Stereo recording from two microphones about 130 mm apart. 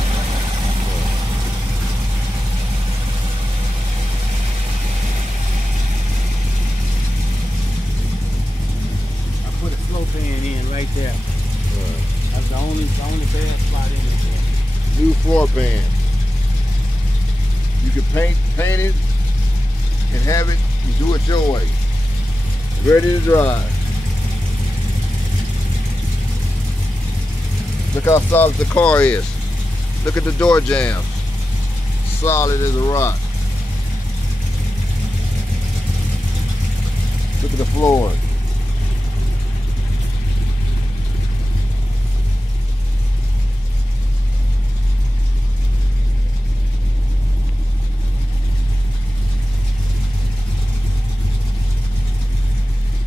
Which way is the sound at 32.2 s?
20° left (ahead or behind).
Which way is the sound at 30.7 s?
10° left (ahead or behind).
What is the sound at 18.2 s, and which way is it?
Speech, 20° left (ahead or behind).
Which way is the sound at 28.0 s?
20° left (ahead or behind).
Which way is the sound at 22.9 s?
20° left (ahead or behind).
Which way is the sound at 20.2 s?
25° left (ahead or behind).